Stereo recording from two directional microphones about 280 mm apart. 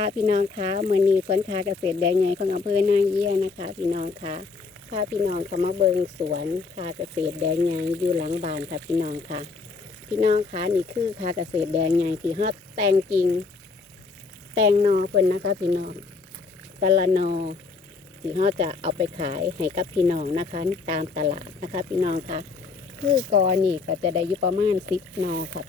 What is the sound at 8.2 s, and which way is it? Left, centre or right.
Speech, right.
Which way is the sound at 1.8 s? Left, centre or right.
Centre.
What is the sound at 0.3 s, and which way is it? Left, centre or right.
Speech, right.